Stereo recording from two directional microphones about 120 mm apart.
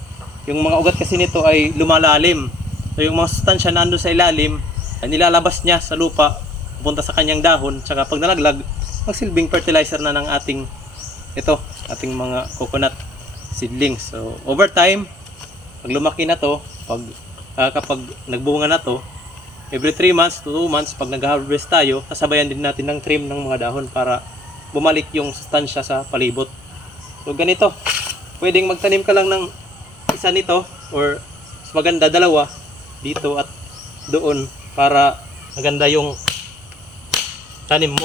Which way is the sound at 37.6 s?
10° right (ahead or behind).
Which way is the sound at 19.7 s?
15° right (ahead or behind).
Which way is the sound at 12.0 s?
20° right (ahead or behind).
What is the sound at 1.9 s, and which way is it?
A man's voice, 25° right (ahead or behind).